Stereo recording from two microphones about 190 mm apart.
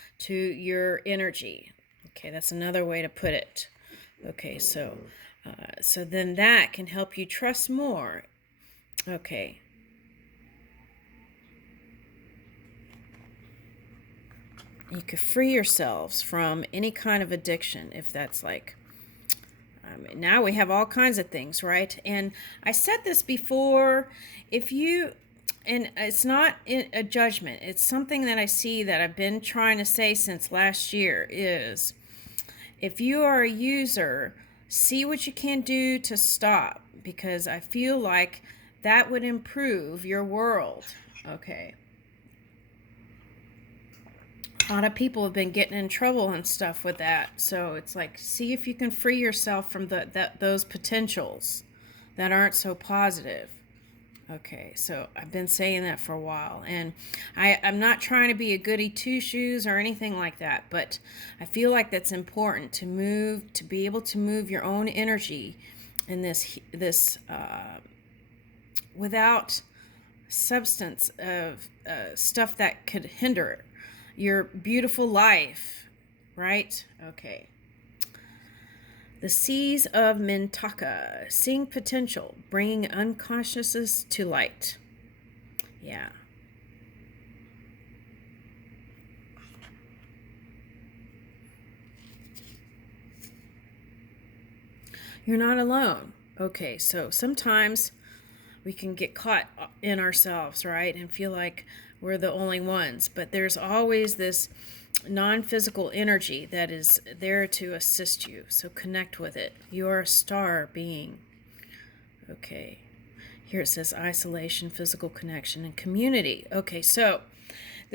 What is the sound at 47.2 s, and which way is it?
A woman's voice, 55° left (ahead or behind).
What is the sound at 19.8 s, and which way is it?
Speech, 50° left (ahead or behind).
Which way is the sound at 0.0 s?
55° left (ahead or behind).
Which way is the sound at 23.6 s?
55° left (ahead or behind).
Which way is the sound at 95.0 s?
50° left (ahead or behind).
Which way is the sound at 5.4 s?
45° left (ahead or behind).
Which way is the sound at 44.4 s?
55° left (ahead or behind).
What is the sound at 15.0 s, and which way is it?
Speech, 50° left (ahead or behind).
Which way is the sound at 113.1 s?
55° left (ahead or behind).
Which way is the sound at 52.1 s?
50° left (ahead or behind).